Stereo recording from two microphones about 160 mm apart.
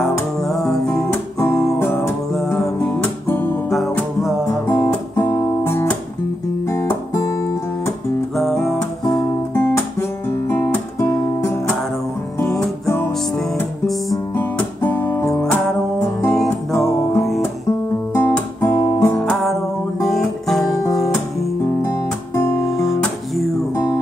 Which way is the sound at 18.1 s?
15° left (ahead or behind).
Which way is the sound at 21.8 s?
15° left (ahead or behind).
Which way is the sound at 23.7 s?
15° left (ahead or behind).